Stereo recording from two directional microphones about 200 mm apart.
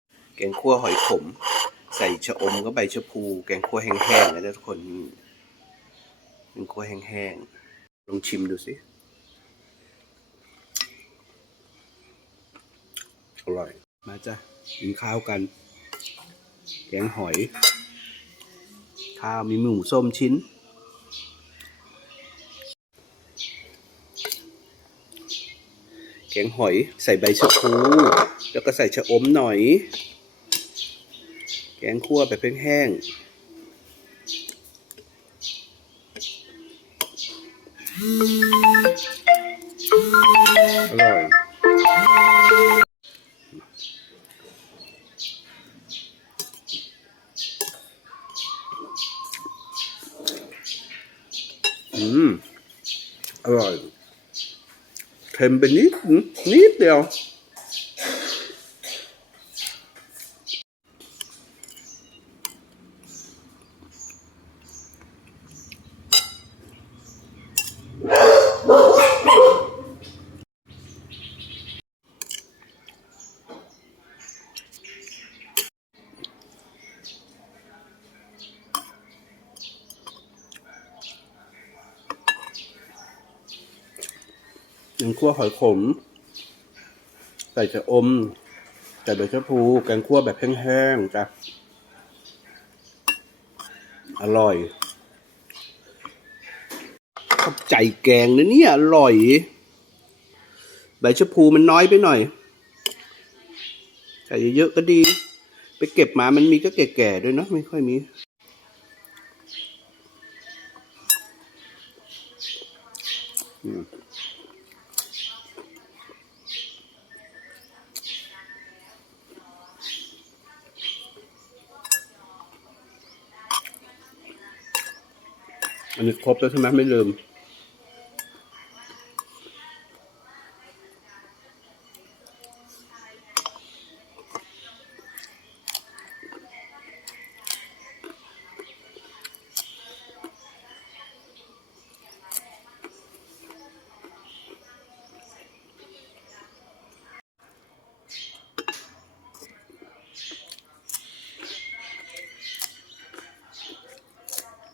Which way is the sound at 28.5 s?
15° right (ahead or behind).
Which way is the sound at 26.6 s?
15° right (ahead or behind).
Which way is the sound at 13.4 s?
10° right (ahead or behind).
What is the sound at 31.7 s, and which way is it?
Speech, 10° right (ahead or behind).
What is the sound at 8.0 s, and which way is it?
Speech, 10° right (ahead or behind).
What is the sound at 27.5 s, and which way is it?
Speech, 15° left (ahead or behind).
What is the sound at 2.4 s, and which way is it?
Speech, 30° right (ahead or behind).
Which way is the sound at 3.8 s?
30° right (ahead or behind).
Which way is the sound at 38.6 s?
45° left (ahead or behind).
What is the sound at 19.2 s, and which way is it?
Speech, 10° right (ahead or behind).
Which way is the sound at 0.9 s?
35° right (ahead or behind).